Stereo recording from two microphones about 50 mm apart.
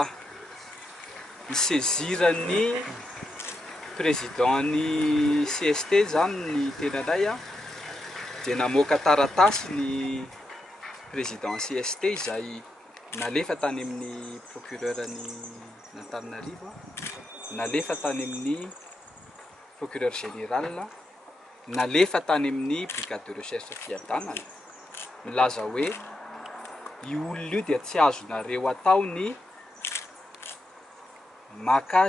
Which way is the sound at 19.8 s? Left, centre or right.
Centre.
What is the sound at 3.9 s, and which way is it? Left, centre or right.
Speech, centre.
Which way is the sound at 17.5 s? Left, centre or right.
Centre.